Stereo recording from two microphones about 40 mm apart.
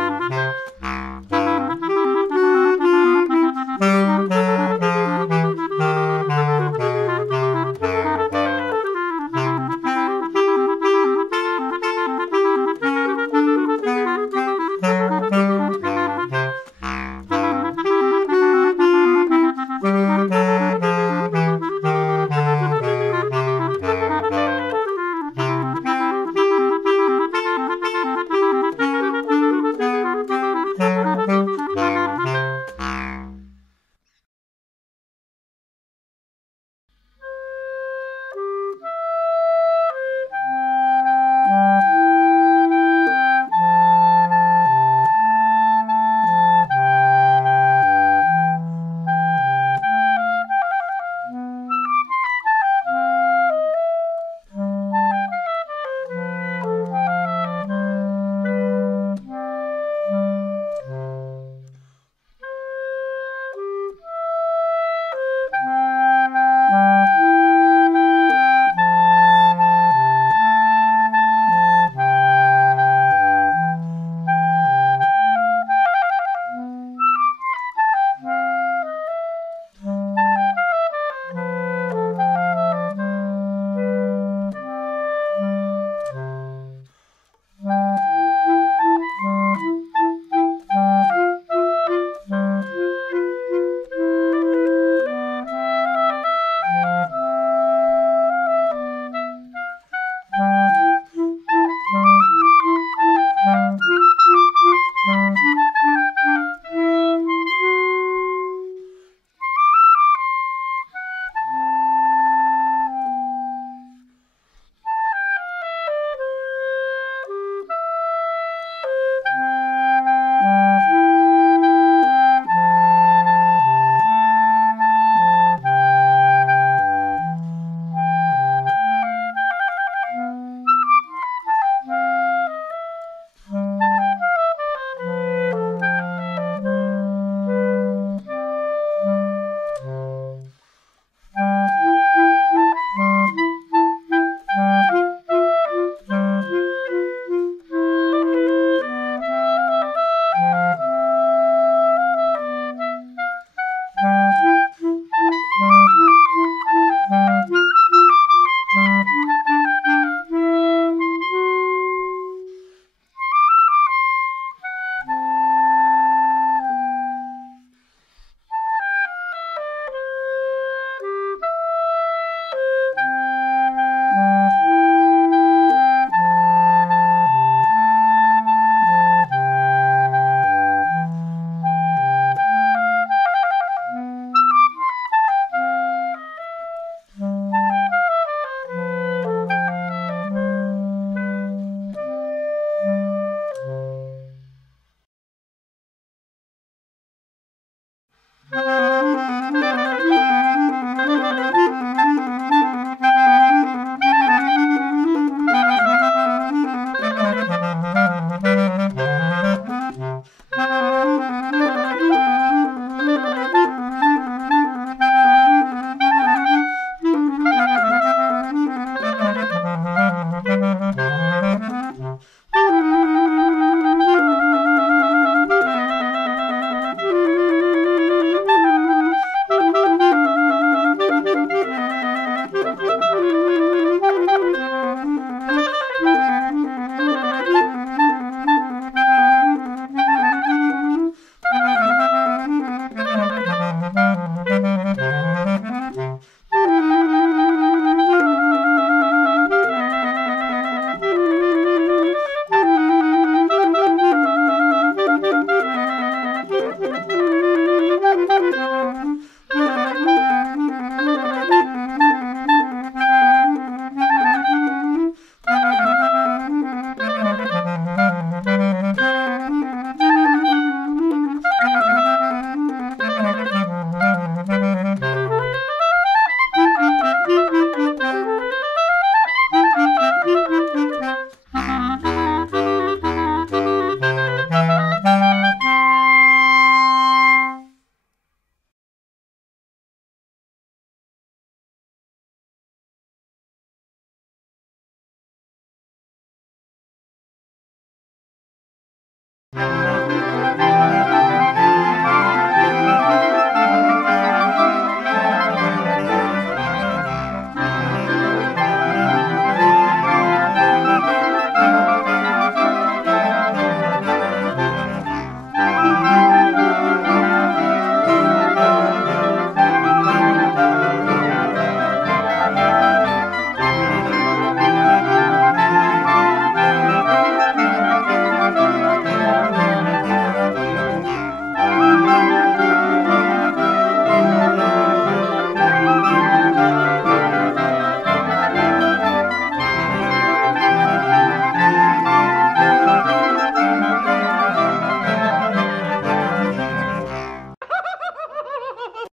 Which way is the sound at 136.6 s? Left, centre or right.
Centre.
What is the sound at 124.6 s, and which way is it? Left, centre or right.
Clarinet, centre.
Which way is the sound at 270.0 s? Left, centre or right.
Centre.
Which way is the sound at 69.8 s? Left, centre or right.
Centre.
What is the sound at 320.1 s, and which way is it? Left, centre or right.
Music, centre.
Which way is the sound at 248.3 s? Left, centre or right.
Right.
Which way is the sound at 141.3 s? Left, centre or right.
Centre.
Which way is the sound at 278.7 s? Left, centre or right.
Right.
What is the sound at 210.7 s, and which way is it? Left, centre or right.
Clarinet, left.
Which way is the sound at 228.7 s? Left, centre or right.
Centre.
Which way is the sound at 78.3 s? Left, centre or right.
Centre.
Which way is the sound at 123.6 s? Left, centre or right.
Centre.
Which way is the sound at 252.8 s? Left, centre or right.
Centre.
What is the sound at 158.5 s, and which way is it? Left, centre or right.
Clarinet, centre.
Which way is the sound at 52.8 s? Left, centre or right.
Centre.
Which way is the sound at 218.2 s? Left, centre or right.
Left.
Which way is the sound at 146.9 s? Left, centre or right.
Centre.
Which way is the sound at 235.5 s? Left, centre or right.
Centre.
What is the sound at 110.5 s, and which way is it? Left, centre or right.
Clarinet, centre.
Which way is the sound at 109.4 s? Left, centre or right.
Centre.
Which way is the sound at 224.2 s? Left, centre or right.
Right.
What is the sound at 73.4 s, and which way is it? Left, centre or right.
Music, centre.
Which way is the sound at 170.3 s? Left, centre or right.
Centre.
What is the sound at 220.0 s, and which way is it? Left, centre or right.
Clarinet, left.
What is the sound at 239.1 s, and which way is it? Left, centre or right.
Clarinet, left.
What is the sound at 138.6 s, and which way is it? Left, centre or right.
Clarinet, centre.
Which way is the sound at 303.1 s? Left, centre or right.
Centre.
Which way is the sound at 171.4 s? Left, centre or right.
Centre.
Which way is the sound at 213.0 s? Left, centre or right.
Right.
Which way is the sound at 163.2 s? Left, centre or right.
Centre.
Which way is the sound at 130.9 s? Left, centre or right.
Centre.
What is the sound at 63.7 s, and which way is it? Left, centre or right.
Clarinet, centre.